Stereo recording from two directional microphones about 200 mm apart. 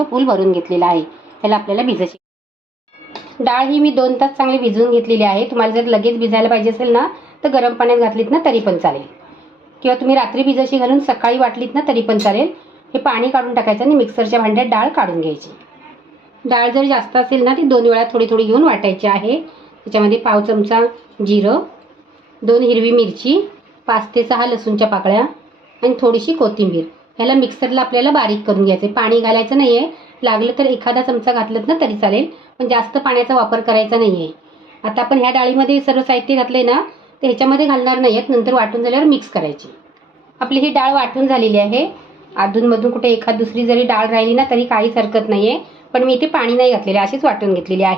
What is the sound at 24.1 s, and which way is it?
A woman's voice, 20° right (ahead or behind).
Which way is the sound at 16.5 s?
20° right (ahead or behind).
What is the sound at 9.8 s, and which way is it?
A woman's voice, 10° right (ahead or behind).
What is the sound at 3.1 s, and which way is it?
A woman's voice, 5° right (ahead or behind).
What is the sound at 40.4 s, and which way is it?
A woman's voice, 5° right (ahead or behind).